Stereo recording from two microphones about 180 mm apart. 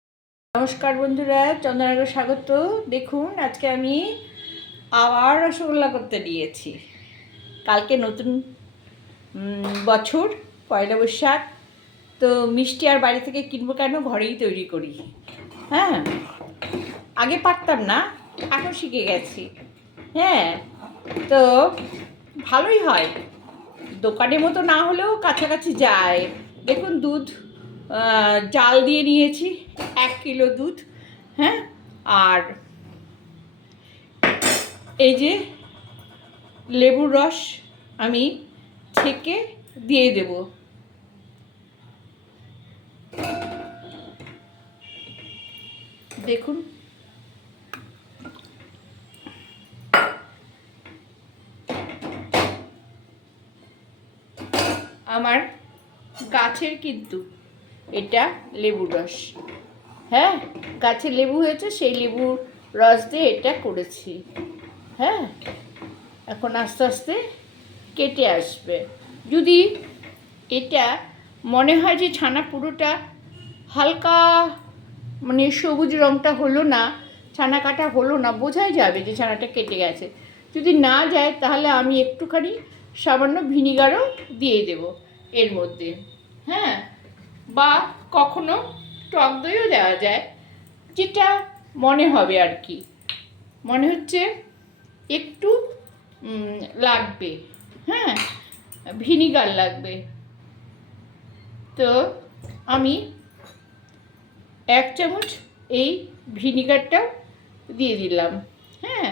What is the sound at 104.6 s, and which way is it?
A woman's voice, 30° left (ahead or behind).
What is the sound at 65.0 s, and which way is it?
A woman's voice, 25° left (ahead or behind).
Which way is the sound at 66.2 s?
25° left (ahead or behind).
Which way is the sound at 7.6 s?
30° left (ahead or behind).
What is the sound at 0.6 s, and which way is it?
Speech, 25° left (ahead or behind).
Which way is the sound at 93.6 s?
35° left (ahead or behind).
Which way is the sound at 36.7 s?
30° left (ahead or behind).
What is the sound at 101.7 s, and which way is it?
Speech, 40° left (ahead or behind).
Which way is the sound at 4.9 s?
35° left (ahead or behind).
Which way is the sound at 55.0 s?
45° left (ahead or behind).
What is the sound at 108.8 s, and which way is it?
Speech, 45° left (ahead or behind).